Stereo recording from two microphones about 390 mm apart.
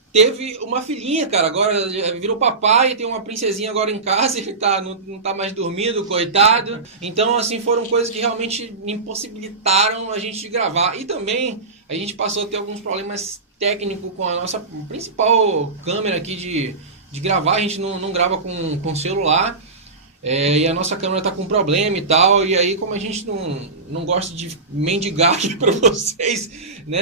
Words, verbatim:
teve uma filhinha, cara, agora virou papai, tem uma princesinha agora em casa, ele tá, não, não tá mais dormindo, coitado. Então, assim, foram coisas que realmente impossibilitaram a gente de gravar. E também a gente passou a ter alguns problemas técnicos com a nossa principal câmera aqui de, de gravar. A gente não, não grava com, com celular. É, e a nossa câmera tá com problema e tal, e aí como a gente não, não gosta de mendigar aqui para vocês, né?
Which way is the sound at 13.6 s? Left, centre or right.
Centre.